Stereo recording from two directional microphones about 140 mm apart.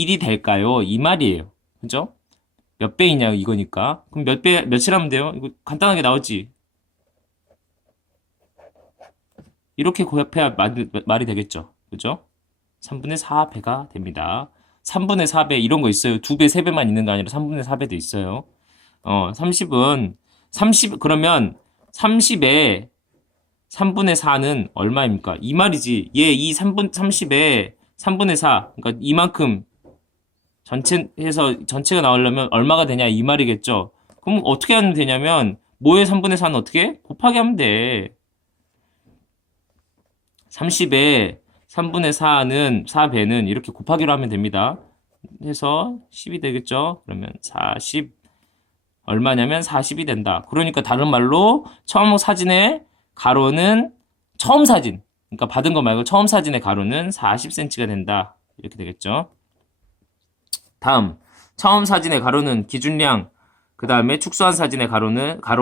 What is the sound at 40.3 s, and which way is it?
Speech, 50° left (ahead or behind).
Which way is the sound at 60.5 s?
25° left (ahead or behind).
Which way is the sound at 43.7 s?
45° left (ahead or behind).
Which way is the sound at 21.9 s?
45° left (ahead or behind).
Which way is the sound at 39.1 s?
60° left (ahead or behind).